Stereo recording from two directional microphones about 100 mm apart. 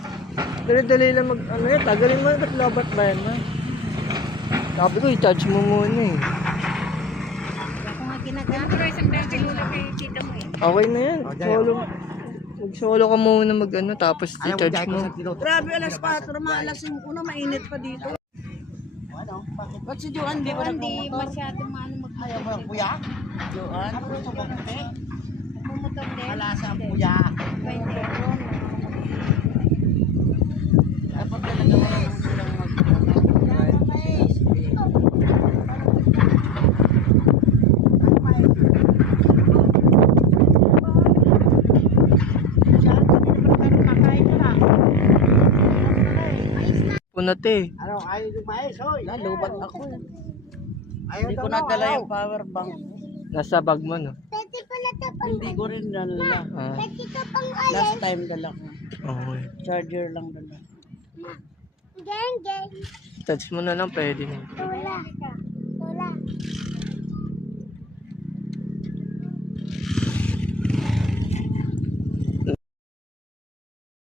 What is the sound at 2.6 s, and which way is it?
Speech, 60° left (ahead or behind).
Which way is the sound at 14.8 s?
25° left (ahead or behind).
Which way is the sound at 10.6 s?
55° left (ahead or behind).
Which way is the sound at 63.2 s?
25° left (ahead or behind).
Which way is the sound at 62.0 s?
15° left (ahead or behind).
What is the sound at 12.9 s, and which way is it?
Speech, 90° left.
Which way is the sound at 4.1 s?
45° right (ahead or behind).